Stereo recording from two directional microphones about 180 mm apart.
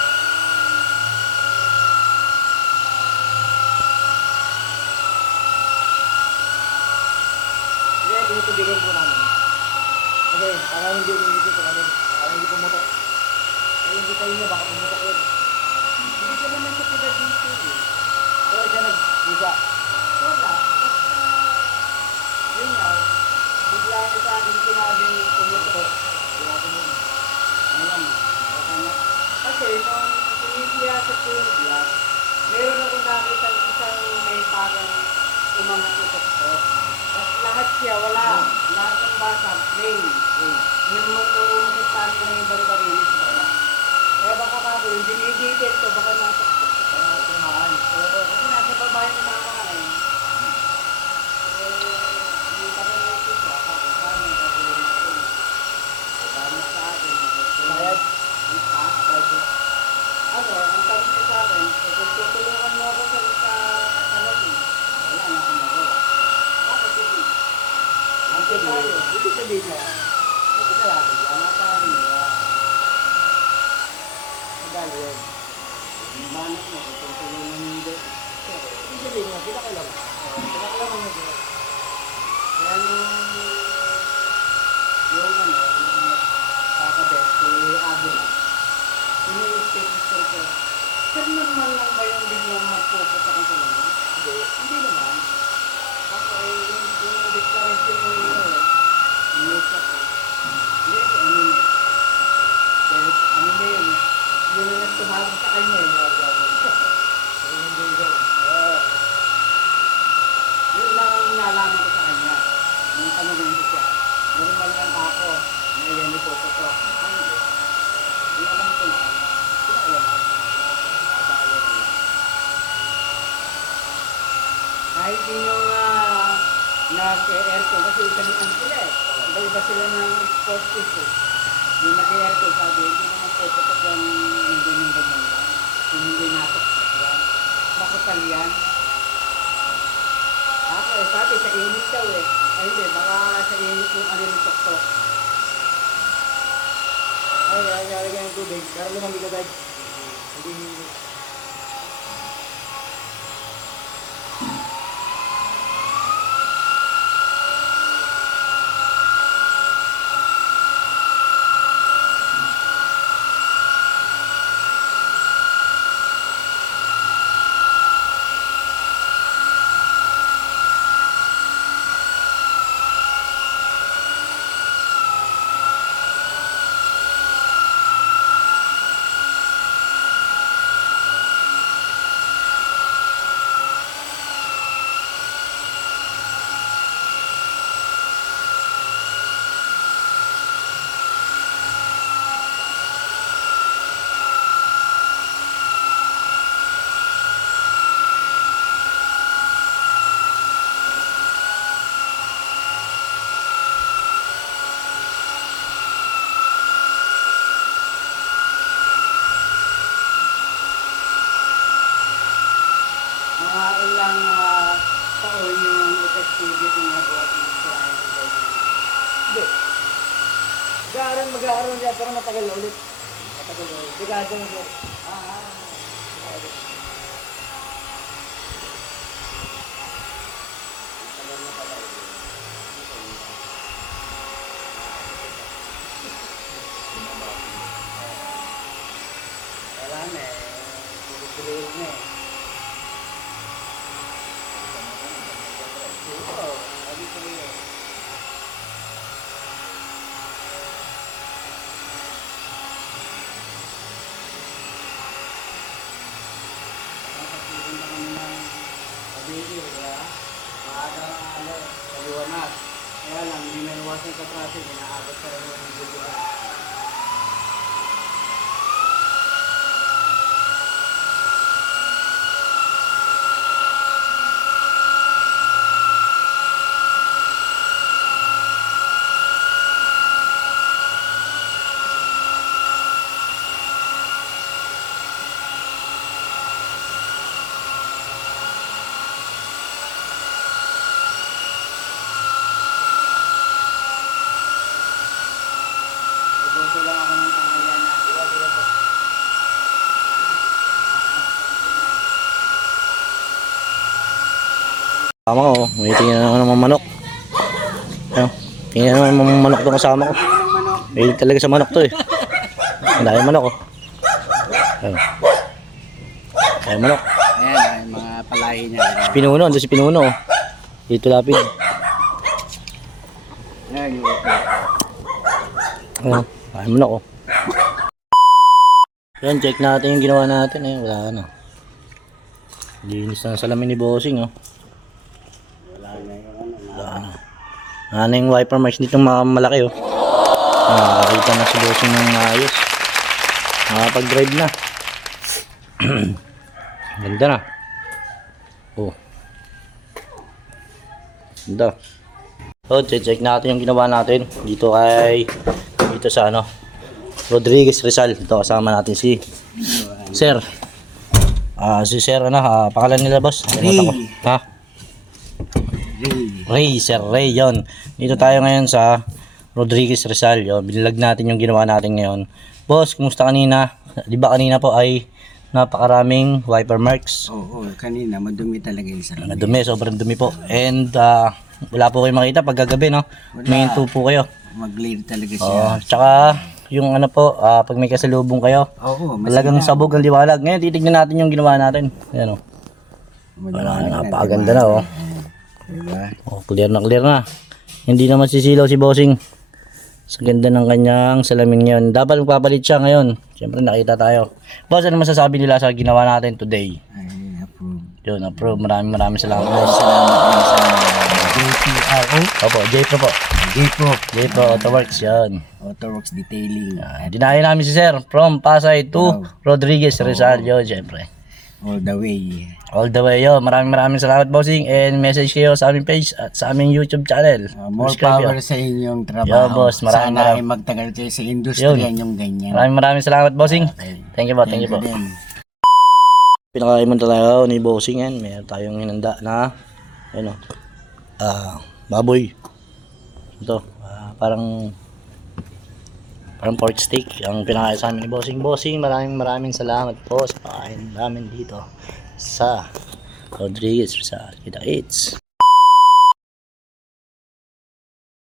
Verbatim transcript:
Tutubigan po namin. Kasi para hindi umilit ito namin. Para hindi pumutok. Kaya hindi kayo nyo, baka pumutok yun. Hindi ka naman sa pinag-dito eh. Kaya siya nag-busa. Wala. Basta, yun nga, bigla niya sa akin sinabing pumutok. Sinabi mo. Ayan. Kasi nung sinipiyasat ko yung vlog, meron ako nakita isang may parang umangat na sektor. Tapos lahat siya, wala. Lahat ng basa, plain. Yung mga saan ko na yung bantarinis, wala. Kaya baka bago, yung dinidikit ko, baka nasa tumahan. Oo, kasi nasa babae na nakakain. Eh, hindi pa rin ito siya. Kasi paano yung gagawin natin? Paano sa akin? Bayad? Ha? Bayad? Ano, ang sabi niya sa akin, kung tutulungan mo ako sa talagang, wala na akong magawa. Ang tayo, ito sabihin niya, ito na lang, ang atahin niya, madali yun. Manap mo, kung tulungan hindi. Ito sabihin niya, pinakalaman. Pinakalaman mo siya. Kaya nung, yung ano, kakabet, si Abel, ini-step-step ko, sir, normal lang ba yung biglang magpupo sa kasalangan? Hindi. Hindi naman. Ako ay yung deklarasyon mo yun eh. Yes ako. Yes, ano niya. Dahil ano niya yun eh. Yun na nagtumawag sa kanya eh. Yun hindi yun. Yun lang ang nalaman ko sa kanya. Nung tanongin ko siya. Normal lang ako. Na yan ito, ito. Ano yun? Yung alam ko na. Sino alam ako? Aba alam ko. Kahit yung uh, nag-aircon, kasi isabihan sila eh. Iba-iba sila ng sports system. Yung nag-aircon, sabi, hindi naman puputok yung hindi ng ganyan lang. Yung hindi nataktak yan. Makutal yan. Ako eh, sabi, sa init daw eh. Ay hindi, baka sa init yung ano yung tok-tok. Ay, ay, ay, ay, yung tubig. Pero lumamig agad. Hindi hindi. Mga ilang uh, taon yung effectivity na nagawa ng Israel. Hindi. Mag-aaral, mag-aaral niya, pero matagal na ulit. Matagal na ulit. Bigado na ulit. Ah, ah. Matagal na pala ulit. Wala na eh. Nag-clear na eh. Oo, sabi ko yun. Nakapagpilin na kami ng kabili, diba? Maaga-maaga, kaliwanag. Kaya lang, hindi na iwasan sa traffic, inaabot sa rin ng video. Gusto lang ako ng pangalan na iwa sila po. Kasama ko, may tingnan naman ng manok. Ayun, tingnan naman ng manok itong kasama ko. May talaga sa manok to eh. Ang dahil manok oh. Ayun. Dahil manok. Ayan, yung mga palahi niya. Si Pinuno, ando si Pinuno oh. Dito lapid. Ayan, ayun. Ay mo na ko. Yan, check natin yung ginawa natin eh. Wala na. Linis na salamin ni Bossing oh. Wala na yung ano. Wala na. Wala na yung wiper marks dito malaki oh. Nakakita na si Bossing ng ayos. Nakapag-drive na. Ganda na. Oh. Ganda. So, check, check natin yung ginawa natin. Dito kay dito sa ano Rodriguez Rizal. Ito kasama natin si Sir. Ah uh, si Sir ano, uh, pangalan nila boss? Ray. Ha? Ray. Ray, Sir Ray 'yon. Dito tayo ngayon sa Rodriguez Rizal. 'Yon, binilag natin yung ginawa natin ngayon. Boss, kumusta kanina? 'Di ba kanina po ay napakaraming wiper marks? Oo, oh, kanina madumi talaga yung salamin. Madumi, sobrang dumi po. And uh, wala po kayong makita pag gagabi, no? Minto po kayo. Mag-glare talaga siya. Oh, tsaka yung ano po, uh, pag may kasalubong kayo, oo, talagang sabog ang liwanag. Ngayon, titignan natin yung ginawa natin. Ayan o. Wala, napakaganda na o. Diba? Oh, clear na clear na. Hindi naman sisilaw si Bossing. Sa ganda ng kanyang salamin ngayon. Dapat magpapalit siya ngayon. Siyempre nakita tayo. Boss, ano masasabi nila sa ginawa natin today? Ay, approve. Yun, approve. Maraming maraming salamat. Maraming salamat sa J P R O. Opo, J-Pro po. J-Pro. J-Pro Autoworks, yan. Autoworks Detailing. Uh, dinahin namin si Sir from Pasay to oh. Rodriguez Rizal, yun, siyempre. All the way. All the way, yun. Maraming maraming salamat, Bossing. And message kayo sa aming page at sa aming YouTube channel. Uh, more Subscribe power yun. Sa inyong trabaho. Yo, boss. Maraming Sana maraming. ay magtagal kayo sa industriya yung ganyan. Maraming maraming salamat, Bossing. Okay. Thank you po, thank, thank you po. Pinakain mo tayo ni Bossing yan. Meron tayong hinanda na ano, ah, baboy. Ito, uh, parang parang pork steak ang pinakain sa amin ni Bossing. Bossing, maraming maraming salamat po sa pakain namin dito sa Rodriguez Rizal. Kita-its.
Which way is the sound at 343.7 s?
Centre (ahead or behind).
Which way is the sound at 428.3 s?
25° left (ahead or behind).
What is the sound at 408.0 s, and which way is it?
Speech, 10° right (ahead or behind).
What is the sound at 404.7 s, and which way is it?
Speech, 15° right (ahead or behind).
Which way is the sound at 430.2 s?
25° left (ahead or behind).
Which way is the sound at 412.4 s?
Centre (ahead or behind).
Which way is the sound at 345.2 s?
15° right (ahead or behind).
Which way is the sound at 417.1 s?
15° right (ahead or behind).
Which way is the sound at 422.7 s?
10° right (ahead or behind).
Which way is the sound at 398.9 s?
Centre (ahead or behind).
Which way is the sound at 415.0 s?
15° right (ahead or behind).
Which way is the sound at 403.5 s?
60° right (ahead or behind).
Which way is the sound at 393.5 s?
20° right (ahead or behind).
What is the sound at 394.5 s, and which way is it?
Speech, 10° right (ahead or behind).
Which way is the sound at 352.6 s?
5° left (ahead or behind).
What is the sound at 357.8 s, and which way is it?
Speech, centre (ahead or behind).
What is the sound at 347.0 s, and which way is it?
Speech, 5° right (ahead or behind).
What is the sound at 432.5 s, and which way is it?
Speech, 5° right (ahead or behind).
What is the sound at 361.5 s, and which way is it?
Speech, 10° right (ahead or behind).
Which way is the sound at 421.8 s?
30° left (ahead or behind).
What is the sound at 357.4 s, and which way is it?
Speech, 15° left (ahead or behind).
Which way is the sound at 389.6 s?
10° right (ahead or behind).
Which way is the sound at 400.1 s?
35° right (ahead or behind).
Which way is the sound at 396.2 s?
35° left (ahead or behind).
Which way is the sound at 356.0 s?
5° left (ahead or behind).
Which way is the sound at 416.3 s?
25° left (ahead or behind).